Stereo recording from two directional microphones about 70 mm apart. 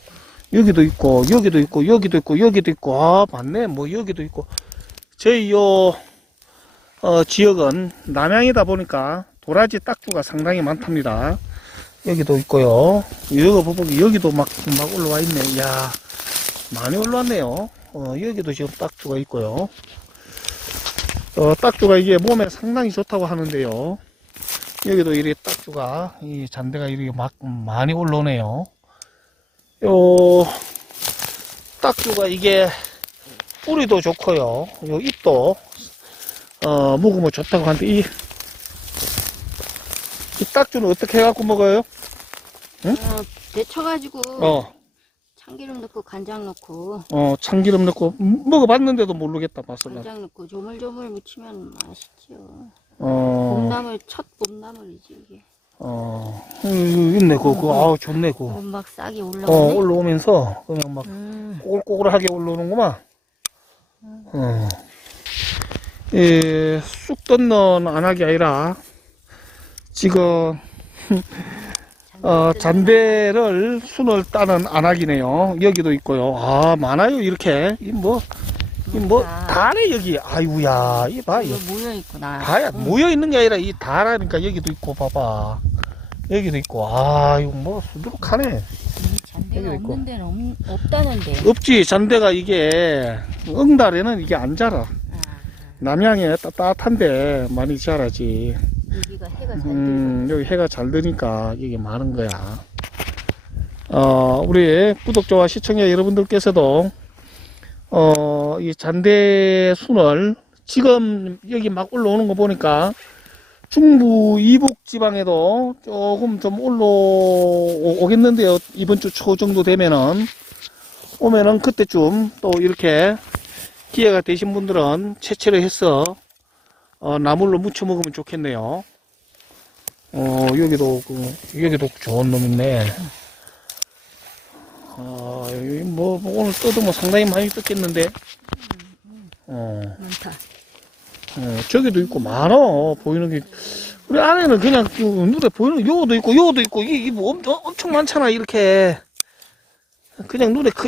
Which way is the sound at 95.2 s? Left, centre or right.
Centre.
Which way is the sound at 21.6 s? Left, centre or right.
Left.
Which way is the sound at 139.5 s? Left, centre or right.
Centre.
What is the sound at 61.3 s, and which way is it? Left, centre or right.
Speech, centre.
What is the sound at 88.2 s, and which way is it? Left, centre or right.
Speech, left.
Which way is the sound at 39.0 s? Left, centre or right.
Right.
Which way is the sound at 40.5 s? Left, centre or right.
Left.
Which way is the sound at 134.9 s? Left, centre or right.
Centre.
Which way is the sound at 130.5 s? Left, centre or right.
Left.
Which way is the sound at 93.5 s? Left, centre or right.
Centre.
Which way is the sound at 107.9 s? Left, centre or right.
Centre.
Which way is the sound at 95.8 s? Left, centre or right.
Left.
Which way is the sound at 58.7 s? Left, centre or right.
Centre.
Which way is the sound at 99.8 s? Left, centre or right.
Left.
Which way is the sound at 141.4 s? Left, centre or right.
Centre.